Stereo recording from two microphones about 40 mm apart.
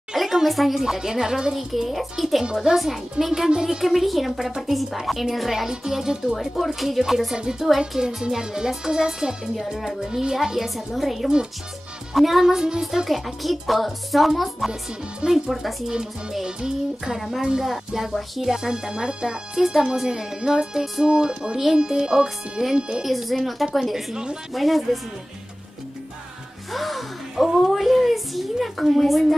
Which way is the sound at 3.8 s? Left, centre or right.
Centre.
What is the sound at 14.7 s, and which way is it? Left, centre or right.
Speech, centre.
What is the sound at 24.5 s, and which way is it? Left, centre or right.
Speech, centre.